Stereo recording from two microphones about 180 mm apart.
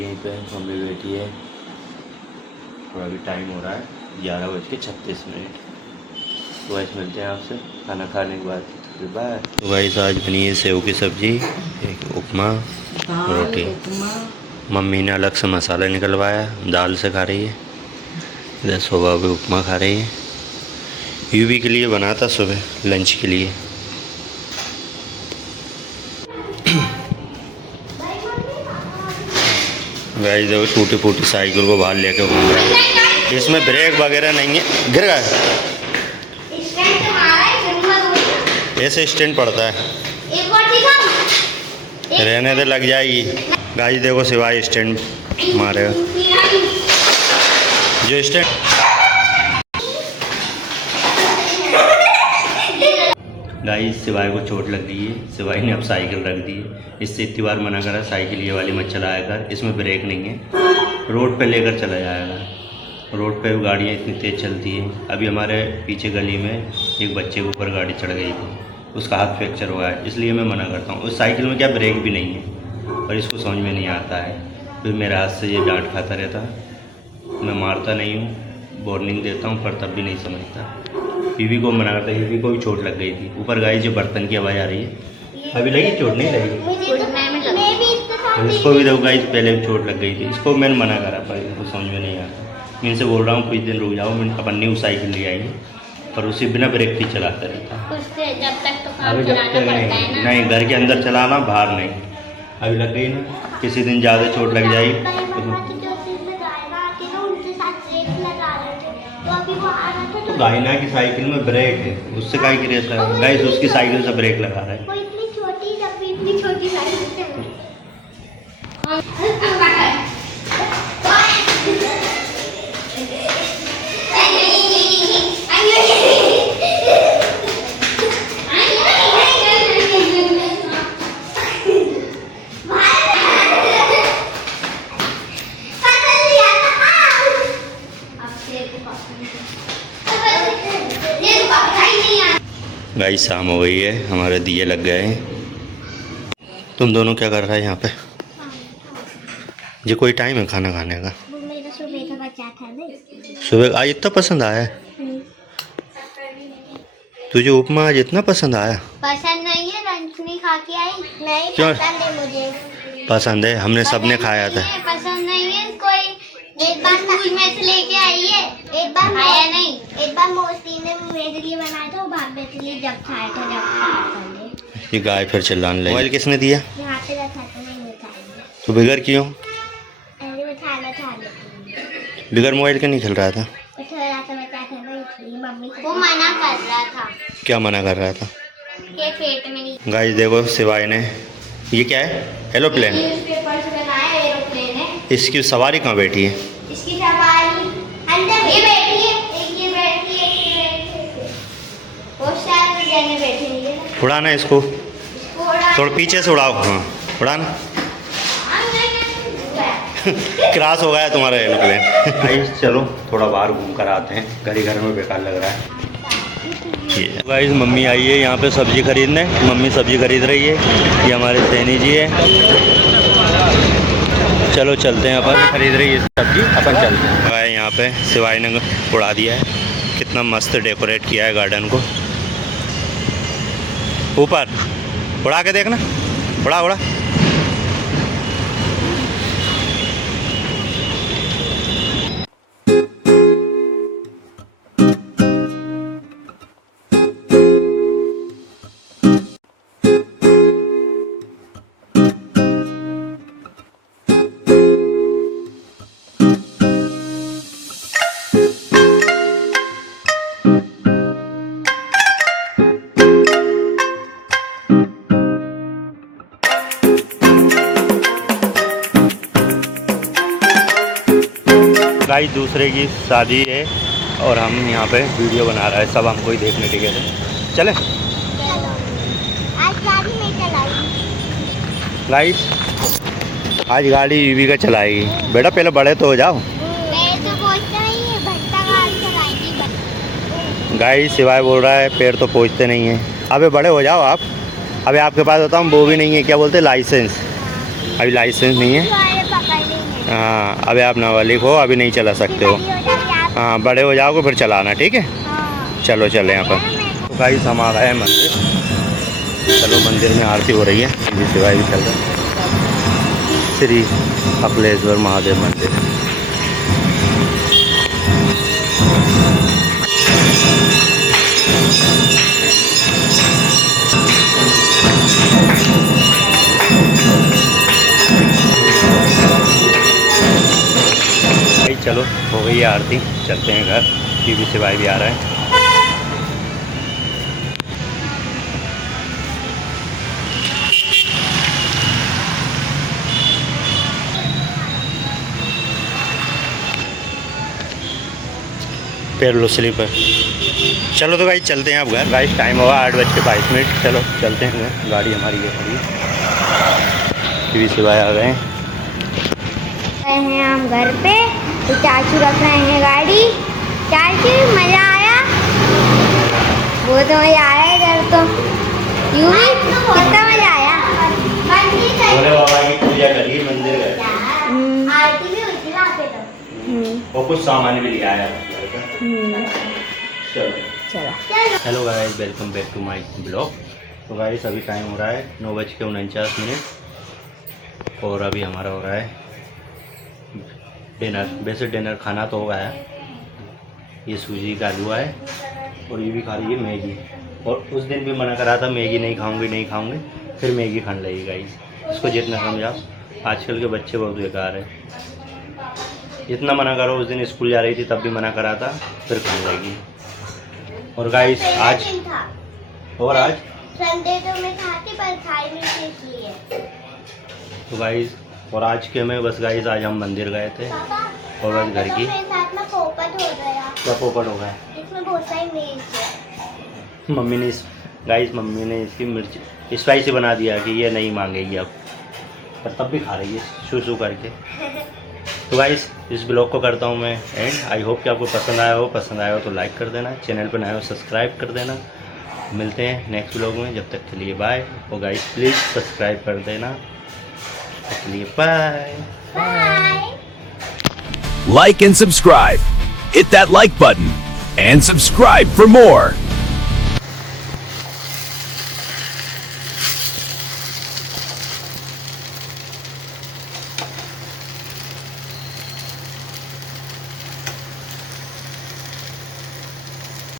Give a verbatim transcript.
यहीं पे मम्मी बैठी है और अभी टाइम हो रहा है ग्यारह बज के छत्तीस मिनट। तो वैसे मिलते हैं आपसे खाना खाने के बाद, फिर बाय। तो भाई आज बनी है सेव की सब्ज़ी, एक उपमा, रोटी। मम्मी ने अलग से मसाला निकलवाया, दाल से खा रही है। इधर सुबह भी उपमा खा रही है। यूवी के लिए बना था सुबह लंच के लिए। गाइस देखो टूटी फूटी साइकिल को बाहर लेके घूम रहा है। इसमें ब्रेक वगैरह नहीं है, गिर गया। ऐसे स्टैंड पड़ता है, रहने दे, लग जाएगी। गाइस देखो सिवाय स्टैंड मारेगा जो स्टैंड। गाइस सिवाय को चोट लग गई है, सिवाय ने अब साइकिल रख दी है। इससे इतनी बार मना करा साइकिल ये वाली मत चलाया कर, इसमें ब्रेक नहीं है, रोड पे लेकर चला जाएगा। रोड पे गाड़ियाँ इतनी तेज़ चलती हैं। अभी हमारे पीछे गली में एक बच्चे के ऊपर गाड़ी चढ़ गई थी, उसका हाथ फ्रैक्चर हुआ है, इसलिए मैं मना करता हूँ। उस साइकिल में क्या ब्रेक भी नहीं है और इसको समझ में नहीं आता है, फिर मेरे हाथ से ये डांट खाता रहता है। मैं मारता नहीं हूँ, वार्निंग देता हूँ, पर तब भी नहीं समझता। बीवी को मना करता है, बीवी को भी चोट लग गई थी। ऊपर गाय जो बर्तन की आवाज़ आ रही है, अभी लगी चोट नहीं लगी, तो इसको भी देखो गाय पहले भी चोट लग गई थी। इसको मैंने मना करा पर इनको समझ में नहीं आता। मैं इनसे बोल रहा हूँ कुछ दिन रुक जाओ, मैं अपन न्यू साइकिल ले आएंगे, पर उसी बिना ब्रेक की चलाता रहता है। अभी जब तक नहीं नहीं घर के अंदर चलाना, बाहर नहीं। अभी लग गई ना, किसी दिन ज़्यादा चोट लग जाएगी। तो गायना की साइकिल में ब्रेक है, उससे काहे की रेस लगा। गाइस उसकी साइकिल से ब्रेक लगा रहा है। गाइस शाम हो गई है, हमारे दिए लग गए हैं। तुम दोनों क्या कर रहा है यहाँ पे? ये कोई टाइम है खाना खाने का? सुबह आज इतना पसंद आया तुझे उपमा? आज इतना पसंद आया? पसंद नहीं है, लंच नहीं खा के आई। नहीं क्यों? पसंद है मुझे। पसंद है, हमने सबने खाया था। पसंद नहीं है, कोई एक बार स्कूल में से लेके आई है, एक बार खाया नहीं। एक बार मोस्ती ने मेरे लिए बनाया था, वो भाभी के लिए जब खाया था जब खाया। ये गाय फिर चिल्लाने लगी। मोबाइल किसने दिया? यहाँ पे रखा था, नहीं उठाया। तो बिगर क्यों? अरे उठाना था, बिगर मोबाइल के नहीं खेल रहा था? उठा रहा था, बता था ना, इसलिए मम्मी को मना कर रहा था। क्या मना कर रहा था? के पेट में नहीं। गाइस देखो सिवाय ने, ये क्या है? एरोप्लेन। न्यूज़पेपर से बनाया एरोप्लेन है। इसकी सवारी कहाँ बैठी है? इसकी सवारी अंदर ये बैठी है, एक ये बैठी है, एक ये बैठी है, और शायद जाने बैठी है। उड़ाना इसको, थोड़ा पीछे से उड़ाओ। हाँ उड़ाना। क्रॉस हो गया तुम्हारा एरोप्लेन। गाइस चलो थोड़ा बाहर घूम कर आते हैं, घर ही घर में बेकार लग रहा है। गाइस मम्मी आई है यहाँ पे सब्जी खरीदने, मम्मी सब्जी खरीद रही है। ये हमारे सैनी जी है। चलो चलते हैं, अपन खरीद रही है सब्जी, अपन चलते हैं। भाई यहाँ पे सिवाय ने उड़ा दिया है, कितना मस्त डेकोरेट किया है गार्डन को। ऊपर उड़ा के देखना, उड़ा उड़ा। गाइस दूसरे की शादी है और हम यहाँ पे वीडियो बना रहे हैं, सब हमको ही देखने टिके थे। चले गाइस आज गाड़ी ईवी का चलाएगी। बेटा पहले बड़े तो हो जाओ। गाइस सिवाय बोल रहा है पैर तो पहुँचते नहीं है। अबे बड़े हो जाओ आप। अबे आपके पास होता हूँ वो भी नहीं है, क्या बोलते लाइसेंस। अभी लाइसेंस नहीं है। हाँ अभी आप नाबालिग हो, अभी नहीं चला सकते हो। हाँ बड़े हो जाओगे फिर चलाना, ठीक है। चलो चले यहाँ पर। तो गाइस हम आ गए हैं मंदिर। चलो मंदिर में आरती हो रही है, जी सिवाय भी चल रहा है। श्री कपिलेश्वर महादेव मंदिर। चलो हो गई है आरती, चलते हैं घर। टीवी से भाई भी आ रहा है। पैर लो स्लीपर। चलो तो भाई चलते हैं अब घर। गाइस टाइम होगा आठ बज के बाईस मिनट। चलो चलते हैं घर। गाड़ी हमारी ये खड़ी है। टीवी से भाई आ गए हैं हम घर पे। तो चाचू रख रहे हैं गाड़ी। चाचू मज़ा आया? वो तो मज़ा आया इधर तो। यूं ही कितना मज़ा आया। बोले बाबा की पूजा करी मंदिर गए। आरती भी हुई थी वहाँ पे तो। और कुछ सामान भी लिया आया घर का। चलो चलो। Hello guys welcome back to my blog. तो गाइस अभी टाइम हो रहा है नौ बज के उनचास मिनट और अभी हमारा हो रहा है डिनर। वैसे डिनर खाना तो हो गया है। ये सूजी का हलवा है और ये भी खा रही है मैगी। और उस दिन भी मना करा था मैगी नहीं खाऊंगी नहीं खाऊंगी, फिर मैगी खाने लगी गाइस। इसको जितना समझाओ आजकल के बच्चे बहुत बेकार है। इतना मना करो, उस दिन स्कूल जा रही थी तब भी मना करा था, फिर खाने लगी। और गाइस आज और आज संडे तो मैं खाती पर खाई नहीं इसलिए। तो गाइस और आज के में बस गाइस आज हम मंदिर गए थे और बस घर की पोपट हो गया। क्या पोपट हो गया? इसमें बहुत सारी मिर्च है। मम्मी ने इस गाइस मम्मी ने इसकी मिर्च स्पाइसी बना दिया कि ये नहीं मांगेगी अब, पर तब भी खा रही है शू शू करके। तो गाइस इस ब्लॉग को करता हूँ मैं एंड। आई होप कि आपको पसंद आया हो। पसंद आया हो तो लाइक कर देना, चैनल पर नए हो सब्सक्राइब कर देना। मिलते हैं नेक्स्ट ब्लॉग में, जब तक के लिए बाय। और गाइस प्लीज़ सब्सक्राइब कर देना। Bye. Bye. Like and subscribe. Hit that like button and subscribe for more.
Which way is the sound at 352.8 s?
5° right (ahead or behind).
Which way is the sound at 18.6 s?
5° right (ahead or behind).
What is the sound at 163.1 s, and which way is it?
Speech, 5° right (ahead or behind).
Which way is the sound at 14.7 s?
10° right (ahead or behind).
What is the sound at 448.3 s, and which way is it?
Speech, centre (ahead or behind).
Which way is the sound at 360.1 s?
10° right (ahead or behind).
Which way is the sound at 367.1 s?
15° right (ahead or behind).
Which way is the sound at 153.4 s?
Centre (ahead or behind).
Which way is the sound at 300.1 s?
10° right (ahead or behind).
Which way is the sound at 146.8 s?
10° right (ahead or behind).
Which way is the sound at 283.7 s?
20° right (ahead or behind).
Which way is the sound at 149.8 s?
10° right (ahead or behind).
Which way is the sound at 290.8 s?
5° right (ahead or behind).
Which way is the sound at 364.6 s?
5° right (ahead or behind).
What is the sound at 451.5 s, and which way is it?
Speech, centre (ahead or behind).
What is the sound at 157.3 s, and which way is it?
A woman's voice, 10° right (ahead or behind).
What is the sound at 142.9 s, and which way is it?
A woman's voice, 10° right (ahead or behind).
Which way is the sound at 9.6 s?
15° right (ahead or behind).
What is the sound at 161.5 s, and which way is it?
Speech, 5° right (ahead or behind).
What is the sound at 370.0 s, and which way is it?
Children playing, 10° right (ahead or behind).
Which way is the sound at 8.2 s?
15° right (ahead or behind).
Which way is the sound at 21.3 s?
15° right (ahead or behind).